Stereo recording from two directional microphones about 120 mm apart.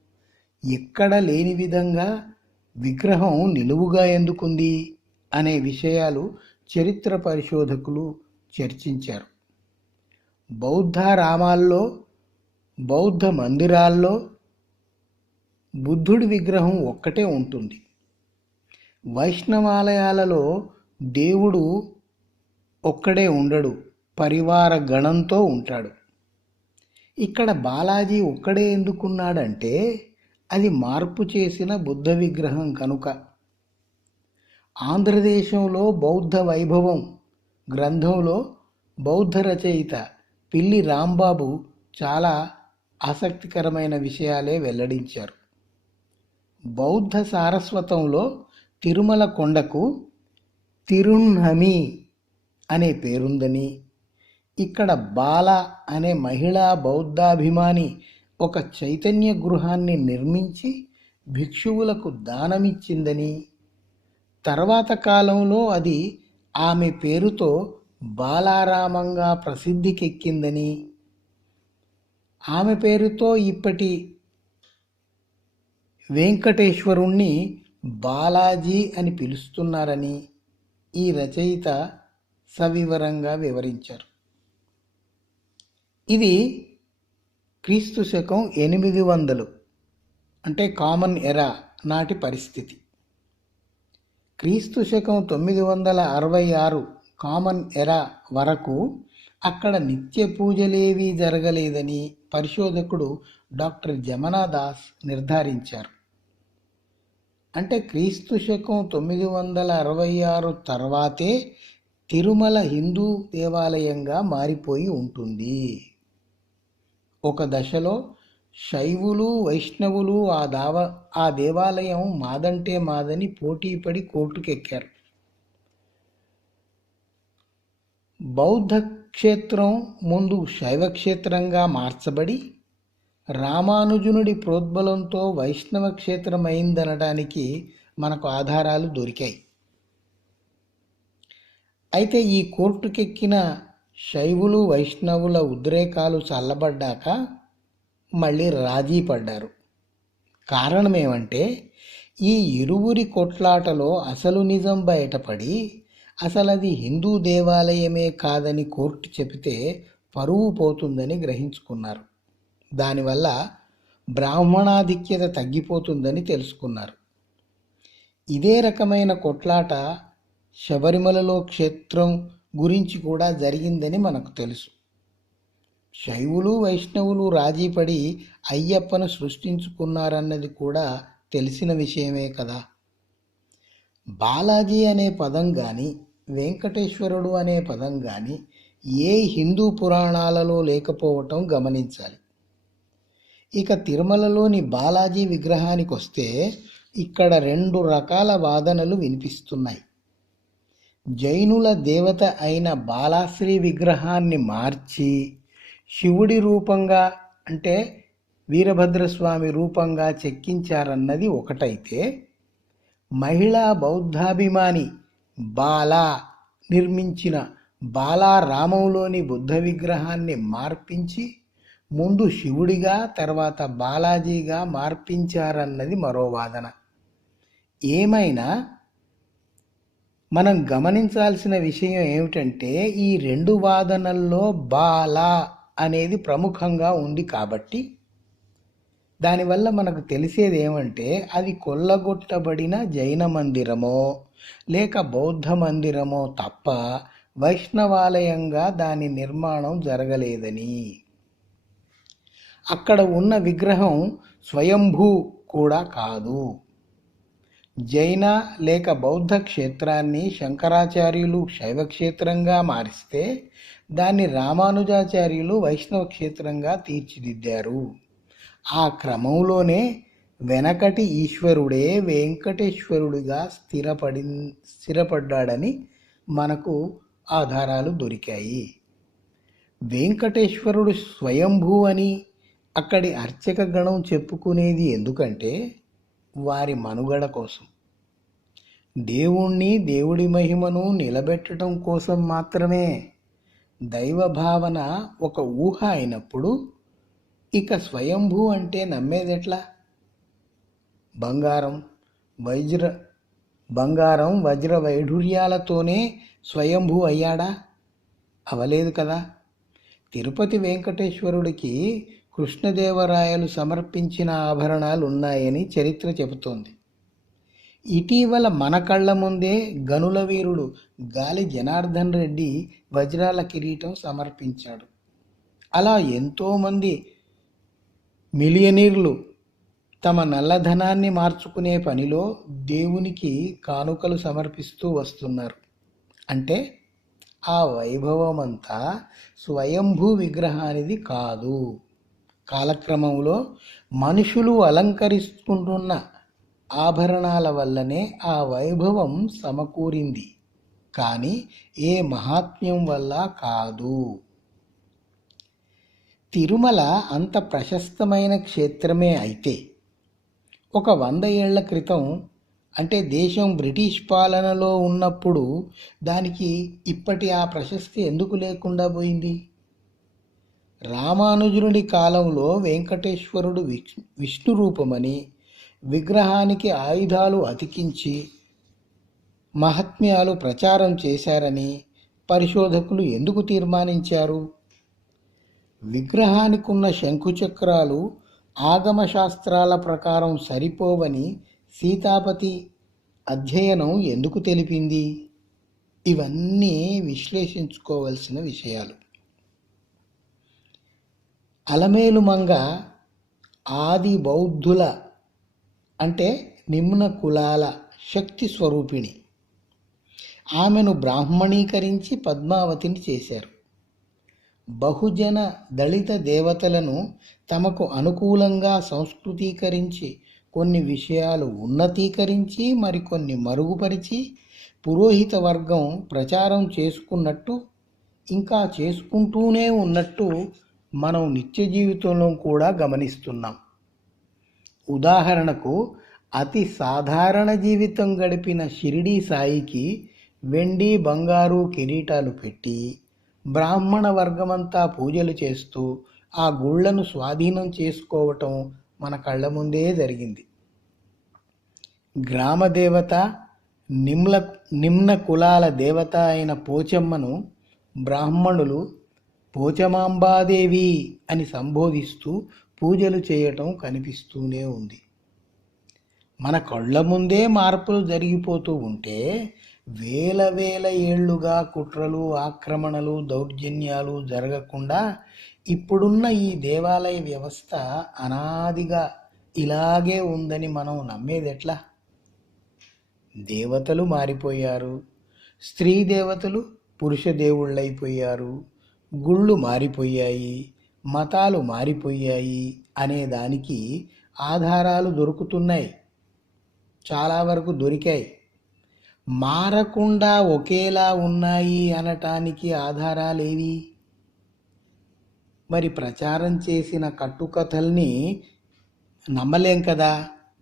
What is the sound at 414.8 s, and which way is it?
Speech, 50° right (ahead or behind).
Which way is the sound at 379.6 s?
80° right.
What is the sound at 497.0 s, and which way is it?
Speech, 45° right (ahead or behind).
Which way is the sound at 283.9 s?
15° right (ahead or behind).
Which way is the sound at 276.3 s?
35° right (ahead or behind).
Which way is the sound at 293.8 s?
45° right (ahead or behind).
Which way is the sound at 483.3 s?
40° right (ahead or behind).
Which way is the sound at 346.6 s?
65° right (ahead or behind).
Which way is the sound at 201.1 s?
60° right (ahead or behind).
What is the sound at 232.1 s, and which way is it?
Speech, 35° right (ahead or behind).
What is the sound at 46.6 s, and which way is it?
Speech, 40° right (ahead or behind).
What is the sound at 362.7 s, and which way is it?
Speech, 65° right (ahead or behind).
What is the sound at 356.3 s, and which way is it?
Speech, 70° right (ahead or behind).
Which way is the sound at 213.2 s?
40° right (ahead or behind).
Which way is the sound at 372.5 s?
70° right (ahead or behind).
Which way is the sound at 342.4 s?
65° right (ahead or behind).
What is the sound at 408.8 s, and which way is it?
Speech, 85° right.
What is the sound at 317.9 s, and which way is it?
Speech, 55° right (ahead or behind).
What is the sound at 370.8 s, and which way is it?
Speech, 65° right (ahead or behind).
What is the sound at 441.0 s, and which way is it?
A man's voice, 35° right (ahead or behind).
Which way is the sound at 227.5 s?
45° right (ahead or behind).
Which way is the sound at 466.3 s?
45° right (ahead or behind).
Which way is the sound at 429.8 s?
45° right (ahead or behind).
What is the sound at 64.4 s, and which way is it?
Speech, 40° right (ahead or behind).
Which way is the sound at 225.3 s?
30° right (ahead or behind).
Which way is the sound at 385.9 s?
70° right (ahead or behind).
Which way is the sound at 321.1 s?
75° right (ahead or behind).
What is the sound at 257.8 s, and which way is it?
Speech, 40° right (ahead or behind).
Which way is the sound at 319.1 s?
30° right (ahead or behind).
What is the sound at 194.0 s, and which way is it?
Speech, 65° right (ahead or behind).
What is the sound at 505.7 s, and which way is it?
A man's voice, 45° right (ahead or behind).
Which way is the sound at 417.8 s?
70° right (ahead or behind).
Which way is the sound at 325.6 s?
55° right (ahead or behind).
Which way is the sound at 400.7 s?
70° right (ahead or behind).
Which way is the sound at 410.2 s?
80° right.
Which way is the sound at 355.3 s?
55° right (ahead or behind).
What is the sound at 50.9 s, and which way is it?
Speech, 25° right (ahead or behind).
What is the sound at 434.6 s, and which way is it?
Speech, 45° right (ahead or behind).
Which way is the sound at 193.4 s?
85° right.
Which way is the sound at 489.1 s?
40° right (ahead or behind).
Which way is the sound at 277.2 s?
50° right (ahead or behind).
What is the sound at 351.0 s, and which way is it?
Speech, 70° right (ahead or behind).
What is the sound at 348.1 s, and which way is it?
Speech, 50° right (ahead or behind).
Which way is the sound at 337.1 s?
65° right (ahead or behind).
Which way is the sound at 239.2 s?
40° right (ahead or behind).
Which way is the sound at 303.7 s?
20° right (ahead or behind).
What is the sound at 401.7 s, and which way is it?
Speech, 65° right (ahead or behind).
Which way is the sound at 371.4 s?
50° right (ahead or behind).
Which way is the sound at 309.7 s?
55° right (ahead or behind).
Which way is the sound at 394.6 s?
70° right (ahead or behind).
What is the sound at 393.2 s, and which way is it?
Speech, 70° right (ahead or behind).